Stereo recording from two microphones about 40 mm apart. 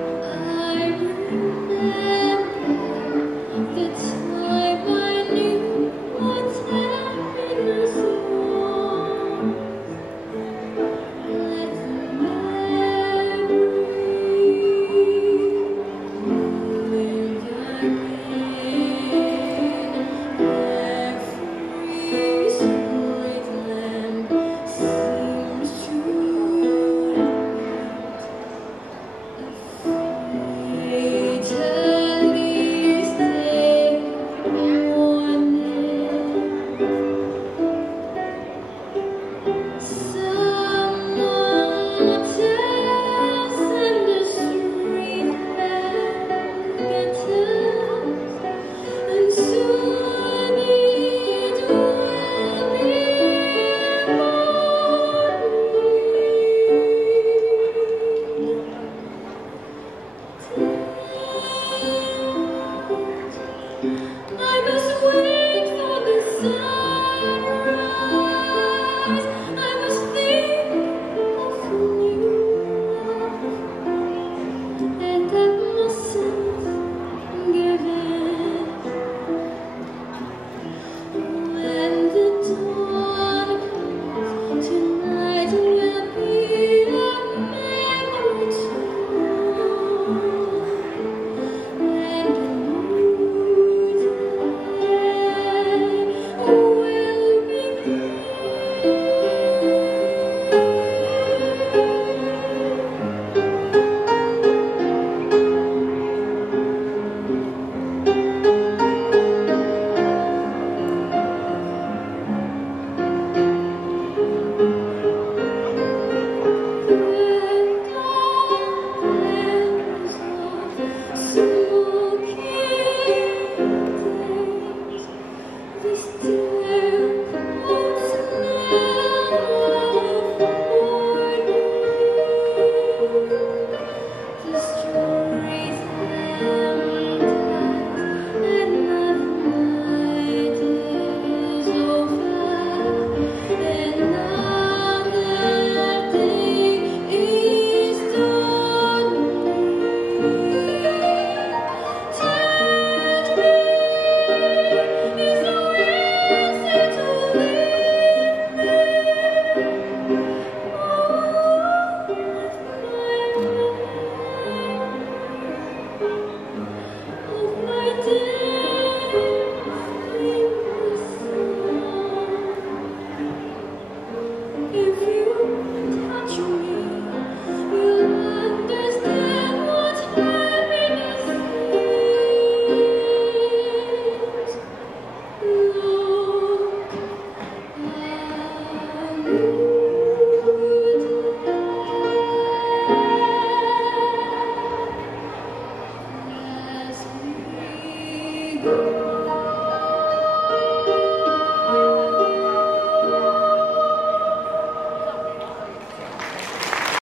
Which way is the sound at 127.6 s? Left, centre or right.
Right.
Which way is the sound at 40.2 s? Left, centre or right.
Right.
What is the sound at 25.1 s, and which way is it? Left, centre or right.
Music, right.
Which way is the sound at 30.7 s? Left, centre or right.
Right.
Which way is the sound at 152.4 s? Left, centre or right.
Right.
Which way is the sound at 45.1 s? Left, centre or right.
Right.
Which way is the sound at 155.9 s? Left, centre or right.
Left.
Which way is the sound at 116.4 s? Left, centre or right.
Left.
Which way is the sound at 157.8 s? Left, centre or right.
Left.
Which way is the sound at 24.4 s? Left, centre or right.
Left.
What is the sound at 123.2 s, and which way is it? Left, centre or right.
Music, right.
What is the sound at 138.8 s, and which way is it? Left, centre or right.
Music, left.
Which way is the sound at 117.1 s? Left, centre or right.
Left.